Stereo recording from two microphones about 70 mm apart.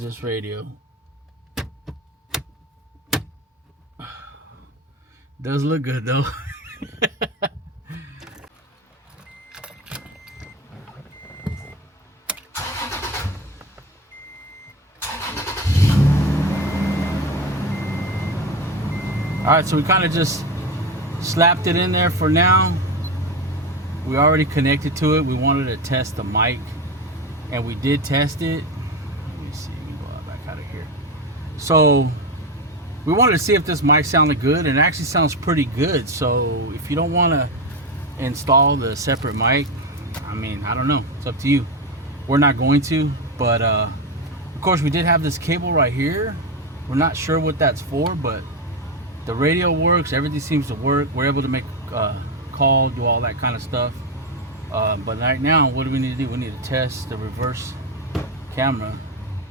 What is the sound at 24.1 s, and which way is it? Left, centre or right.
Speech, right.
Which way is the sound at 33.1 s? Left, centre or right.
Right.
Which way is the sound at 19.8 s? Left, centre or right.
Right.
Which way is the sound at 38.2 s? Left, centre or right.
Right.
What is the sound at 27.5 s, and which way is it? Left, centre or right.
Speech, right.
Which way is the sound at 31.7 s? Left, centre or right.
Right.